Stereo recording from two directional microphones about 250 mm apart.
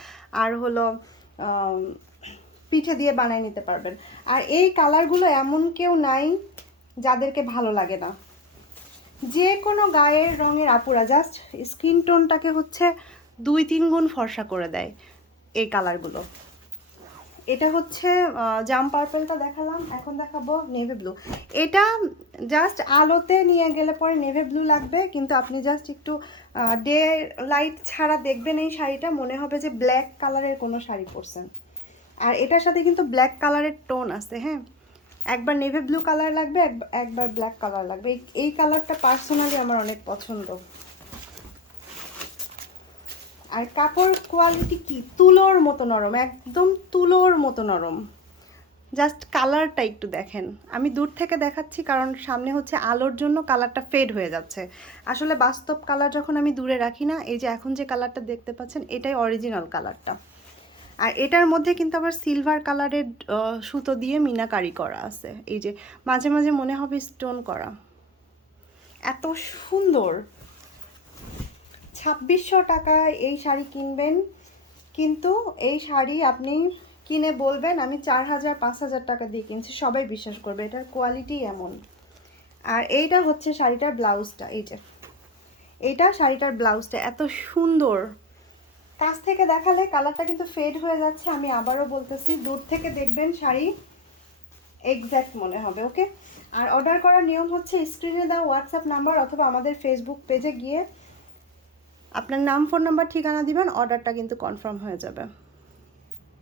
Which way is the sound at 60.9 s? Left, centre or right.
Centre.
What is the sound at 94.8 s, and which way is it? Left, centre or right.
A woman's voice, left.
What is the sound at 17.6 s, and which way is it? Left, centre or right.
Speech, left.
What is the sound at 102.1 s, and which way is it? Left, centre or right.
A woman's voice, centre.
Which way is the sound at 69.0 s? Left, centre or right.
Centre.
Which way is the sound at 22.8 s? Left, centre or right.
Left.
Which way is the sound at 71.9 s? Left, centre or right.
Left.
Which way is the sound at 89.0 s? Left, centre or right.
Left.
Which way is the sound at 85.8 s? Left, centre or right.
Left.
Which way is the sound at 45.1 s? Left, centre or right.
Left.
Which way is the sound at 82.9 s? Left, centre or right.
Centre.